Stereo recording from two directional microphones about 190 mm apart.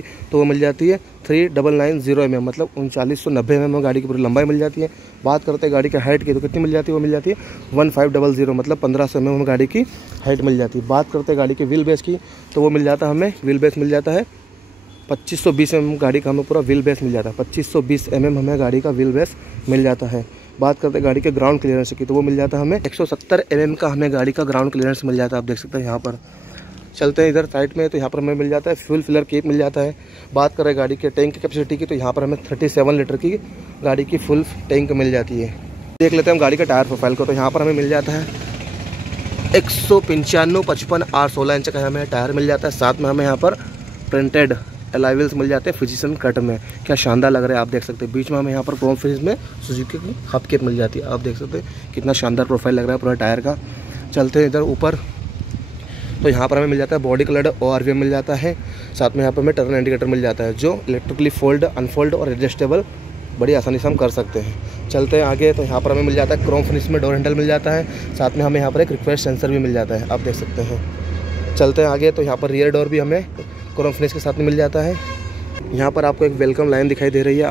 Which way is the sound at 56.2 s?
Centre (ahead or behind).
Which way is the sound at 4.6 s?
15° right (ahead or behind).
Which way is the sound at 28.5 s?
15° right (ahead or behind).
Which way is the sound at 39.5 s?
Centre (ahead or behind).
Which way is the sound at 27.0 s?
Centre (ahead or behind).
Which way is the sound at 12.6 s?
10° right (ahead or behind).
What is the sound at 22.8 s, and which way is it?
Speech, 5° right (ahead or behind).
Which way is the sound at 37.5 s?
5° left (ahead or behind).